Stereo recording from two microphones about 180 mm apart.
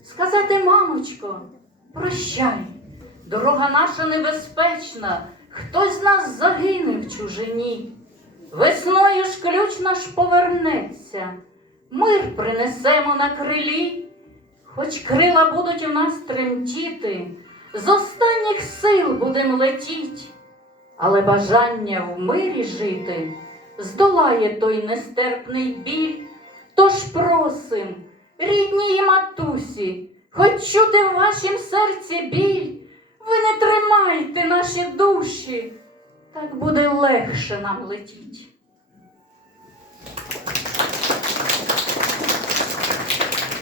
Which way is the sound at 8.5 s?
25° right (ahead or behind).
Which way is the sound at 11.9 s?
25° right (ahead or behind).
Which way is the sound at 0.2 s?
25° right (ahead or behind).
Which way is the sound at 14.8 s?
25° right (ahead or behind).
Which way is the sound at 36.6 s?
25° right (ahead or behind).